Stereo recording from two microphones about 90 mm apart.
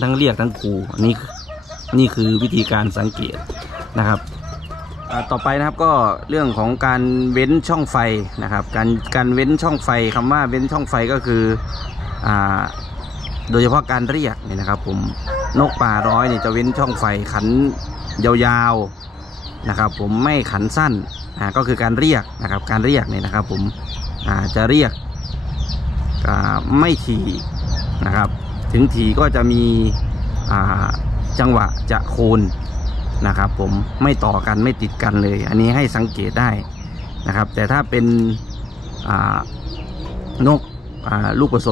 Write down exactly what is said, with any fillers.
ทั้งเรียกทั้งขู่นี่นี่คือวิธีการสังเกตนะครับต่อไปนะครับก็เรื่องของการเว้นช่องไฟนะครับการการเว้นช่องไฟคำว่าเว้นช่องไฟก็คืออ่าโดยเฉพาะการเรียกเนี่ยนะครับผมนกป่าร้อยเนี่ยจะเว้นช่องไฟขันยาวๆนะครับผมไม่ขันสั้นอ่าก็คือการเรียกนะครับการเรียกเนี่ยนะครับผมอ่าจะเรียกอ่าไม่ถี่นะครับถึงถี่ก็จะมีอ่าจังหวะจะโคนนะครับผมไม่ต่อกันไม่ติดกันเลยอันนี้ให้สังเกตได้นะครับแต่ถ้าเป็นอ่านกอ่าลูกผสม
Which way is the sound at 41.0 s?
40° right (ahead or behind).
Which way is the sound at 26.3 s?
45° right (ahead or behind).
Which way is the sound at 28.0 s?
40° right (ahead or behind).